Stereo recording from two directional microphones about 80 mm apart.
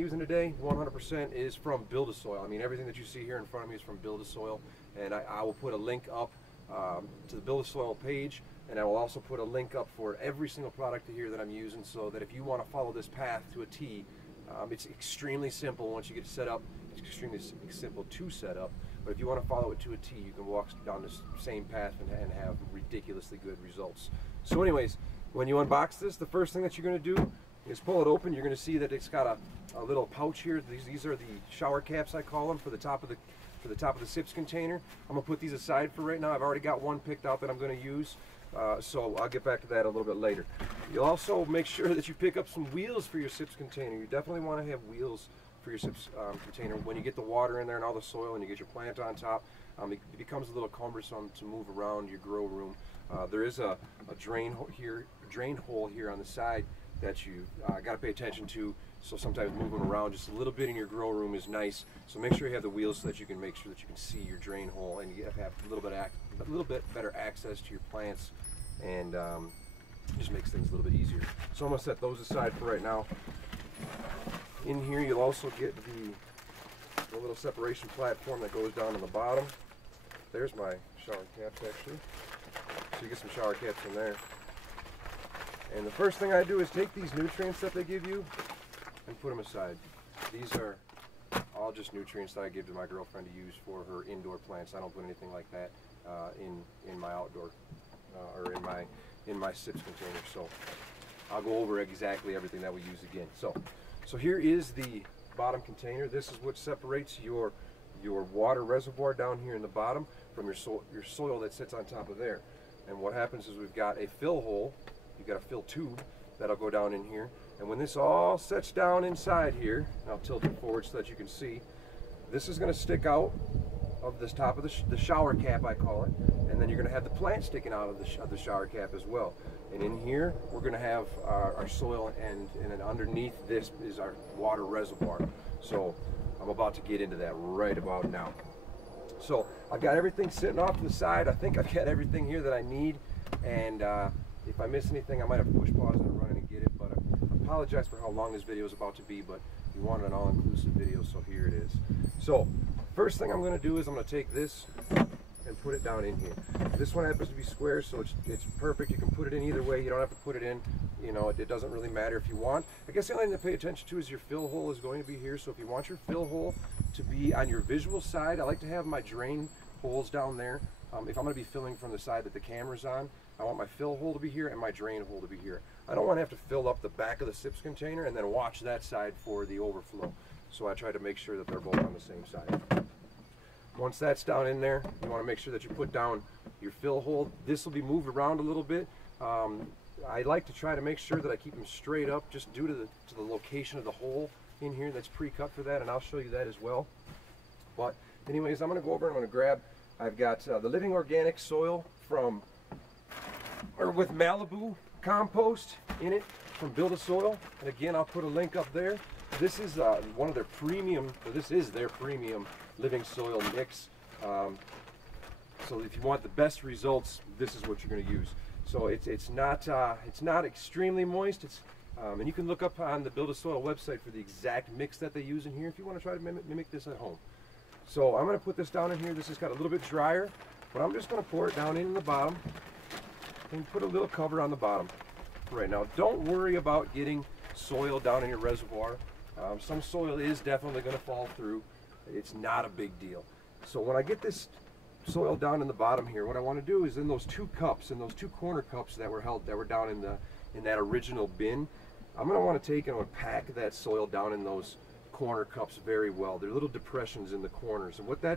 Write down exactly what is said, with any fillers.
Using today, one hundred percent is from Build-A-Soil. I mean, everything that you see here in front of me is from Build-A-Soil, and I, I will put a link up um, to the Build-A-Soil page, and I will also put a link up for every single product here that I'm using, so that if you want to follow this path to a T, um, it's extremely simple. Once you get set up, it's extremely simple to set up, but if you want to follow it to a T, you can walk down this same path and, and have ridiculously good results. So anyways, when you unbox this, the first thing that you're going to do is pull it open. You're going to see that it's got a, a little pouch here. These, these are the shower caps, I call them, for the top of the for the top of the SIPS container. I'm going to put these aside for right now. I've already got one picked out that I'm going to use, uh, so I'll get back to that a little bit later. You'll also make sure that you pick up some wheels for your SIPS container. You definitely want to have wheels for your SIPS um, container. When you get the water in there and all the soil and you get your plant on top, um, it, it becomes a little cumbersome to move around your grow room. Uh, there is a, a drain here, drain hole here on the side that you uh, got to pay attention to, so sometimes moving around just a little bit in your grow room is nice. So make sure you have the wheels so that you can make sure that you can see your drain hole, and you have a little bit, ac a little bit better access to your plants, and um, just makes things a little bit easier. So I'm going to set those aside for right now. In here you'll also get the, the little separation platform that goes down on the bottom. There's my shower caps actually. So you get some shower caps in there. And the first thing I do is take these nutrients that they give you and put them aside. These are all just nutrients that I give to my girlfriend to use for her indoor plants. I don't put anything like that uh, in in my outdoor uh, or in my in my SIPS container. So I'll go over exactly everything that we use again. So so here is the bottom container. This is what separates your your water reservoir down here in the bottom from your soil your soil that sits on top of there. And what happens is we've got a fill hole. You've got a fill tube that'll go down in here, and when this all sets down inside here, and I'll tilt it forward so that you can see, this is going to stick out of this top of the, sh the shower cap, I call it, and then you're going to have the plant sticking out of the, sh of the shower cap as well. And in here we're going to have our, our soil, and, and then underneath this is our water reservoir. So I'm about to get into that right about now. So I've got everything sitting off to the side. I think I've got everything here that I need, and uh, if I miss anything, I might have to push pause and run in and get it, but I apologize for how long this video is about to be, but you wanted an all-inclusive video, so here it is. So, first thing I'm going to do is I'm going to take this and put it down in here. This one happens to be square, so it's, it's perfect. You can put it in either way. You don't have to put it in, you know, it, it doesn't really matter if you want. I guess the only thing to pay attention to is your fill hole is going to be here, so if you want your fill hole to be on your visual side, I like to have my drain holes down there. Um, if I'm going to be filling from the side that the camera's on, I want my fill hole to be here and my drain hole to be here. I don't want to have to fill up the back of the SIPS container and then watch that side for the overflow. So I try to make sure that they're both on the same side. Once that's down in there, you want to make sure that you put down your fill hole. This will be moved around a little bit. Um, I like to try to make sure that I keep them straight up just due to the, to the location of the hole in here that's pre-cut for that, and I'll show you that as well. But anyways, I'm going to go over and I'm going to grab, I've got uh, the Living Organic soil from or with Malibu compost in it from Build-A-Soil, and again I'll put a link up there. This is uh, one of their premium, or this is their premium living soil mix. Um, so if you want the best results, this is what you're going to use. So it's it's not uh, it's not extremely moist. It's um, and you can look up on the Build-A-Soil website for the exact mix that they use in here if you want to try to mimic, mimic this at home. So I'm going to put this down in here. This has got a little bit drier, but I'm just going to pour it down in the bottom and put a little cover on the bottom. Right now, don't worry about getting soil down in your reservoir. Um, some soil is definitely going to fall through. It's not a big deal. So when I get this soil down in the bottom here, what I want to do is in those two cups, in those two corner cups that were held, that were down in the in that original bin, I'm going to want to take and pack that soil down in those corner cups very well. There are little depressions in the corners, and what that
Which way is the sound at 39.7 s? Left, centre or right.
Centre.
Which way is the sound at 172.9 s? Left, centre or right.
Centre.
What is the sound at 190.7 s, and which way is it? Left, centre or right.
Speech, centre.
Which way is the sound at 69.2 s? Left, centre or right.
Left.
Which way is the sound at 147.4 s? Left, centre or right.
Centre.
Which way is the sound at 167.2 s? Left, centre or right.
Centre.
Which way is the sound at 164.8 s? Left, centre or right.
Left.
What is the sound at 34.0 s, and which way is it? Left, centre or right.
Speech, centre.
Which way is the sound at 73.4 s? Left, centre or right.
Centre.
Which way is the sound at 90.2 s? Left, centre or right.
Centre.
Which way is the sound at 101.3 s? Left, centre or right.
Centre.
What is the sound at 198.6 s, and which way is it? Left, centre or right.
Speech, centre.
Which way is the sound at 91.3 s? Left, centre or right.
Left.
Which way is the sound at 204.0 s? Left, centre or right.
Centre.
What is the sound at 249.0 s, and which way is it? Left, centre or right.
Speech, centre.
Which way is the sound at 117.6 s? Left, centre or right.
Centre.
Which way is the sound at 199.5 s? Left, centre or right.
Centre.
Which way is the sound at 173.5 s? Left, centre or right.
Centre.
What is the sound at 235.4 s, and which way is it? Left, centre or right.
Speech, centre.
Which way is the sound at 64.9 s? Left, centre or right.
Left.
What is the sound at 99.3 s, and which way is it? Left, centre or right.
Speech, centre.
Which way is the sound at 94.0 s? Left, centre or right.
Centre.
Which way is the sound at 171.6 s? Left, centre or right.
Left.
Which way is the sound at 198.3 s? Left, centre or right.
Centre.